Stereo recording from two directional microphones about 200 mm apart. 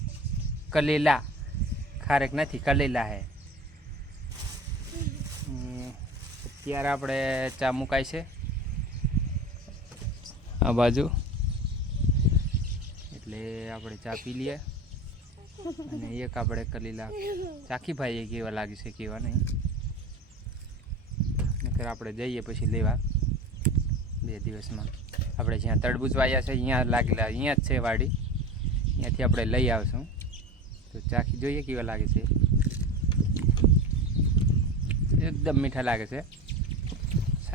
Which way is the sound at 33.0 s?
25° left (ahead or behind).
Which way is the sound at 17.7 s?
Centre (ahead or behind).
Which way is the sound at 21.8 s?
5° right (ahead or behind).